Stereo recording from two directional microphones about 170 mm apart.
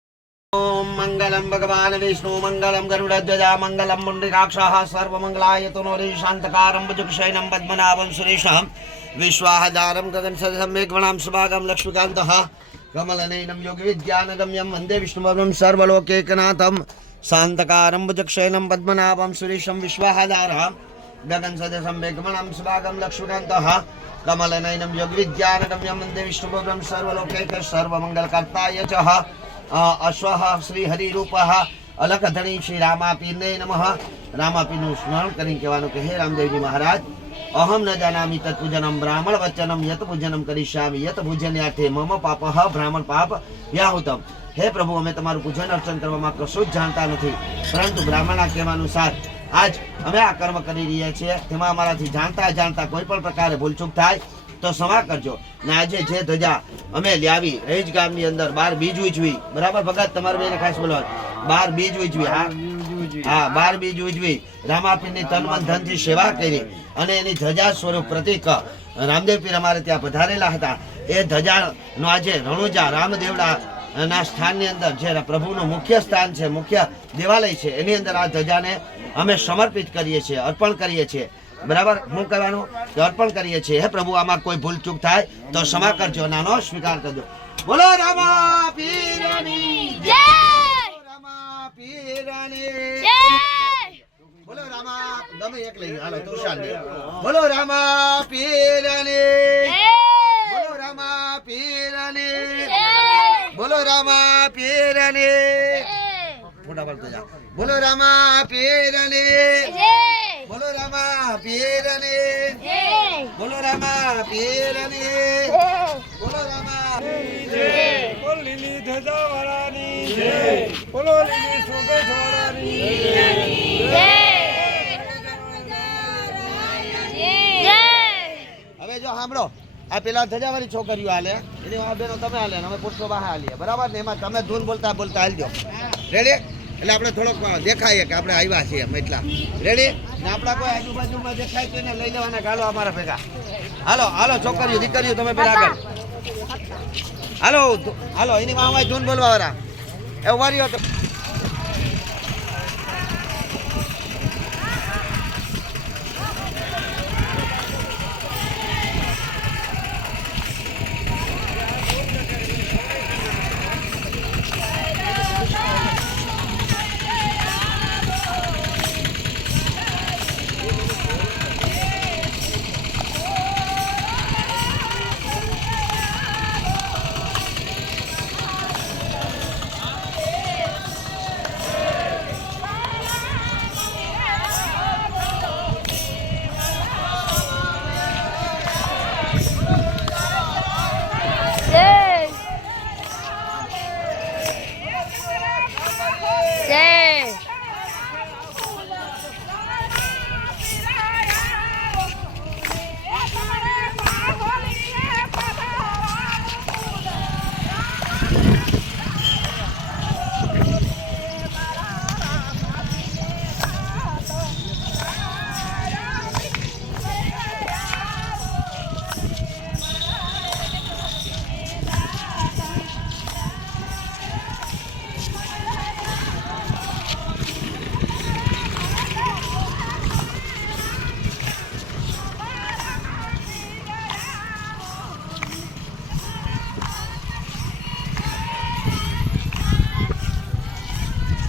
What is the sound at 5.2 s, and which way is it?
A man's voice, 35° right (ahead or behind).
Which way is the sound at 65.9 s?
25° right (ahead or behind).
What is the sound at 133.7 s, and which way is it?
Speech, 15° right (ahead or behind).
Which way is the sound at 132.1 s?
25° right (ahead or behind).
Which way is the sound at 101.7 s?
5° right (ahead or behind).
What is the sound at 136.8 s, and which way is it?
Speech, 90° right.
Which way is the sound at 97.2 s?
10° right (ahead or behind).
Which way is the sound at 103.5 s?
15° right (ahead or behind).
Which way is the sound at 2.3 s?
25° right (ahead or behind).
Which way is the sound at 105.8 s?
20° right (ahead or behind).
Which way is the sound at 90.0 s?
5° right (ahead or behind).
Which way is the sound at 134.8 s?
35° right (ahead or behind).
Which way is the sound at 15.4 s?
65° right (ahead or behind).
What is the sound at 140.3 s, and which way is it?
Speech, 40° right (ahead or behind).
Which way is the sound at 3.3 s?
45° right (ahead or behind).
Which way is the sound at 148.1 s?
40° left (ahead or behind).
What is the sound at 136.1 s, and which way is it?
Speech, 65° right (ahead or behind).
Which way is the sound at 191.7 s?
10° left (ahead or behind).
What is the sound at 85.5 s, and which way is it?
A man's voice, 20° right (ahead or behind).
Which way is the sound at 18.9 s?
90° right.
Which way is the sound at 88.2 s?
20° right (ahead or behind).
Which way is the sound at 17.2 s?
50° right (ahead or behind).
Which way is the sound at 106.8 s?
60° right (ahead or behind).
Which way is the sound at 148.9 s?
5° left (ahead or behind).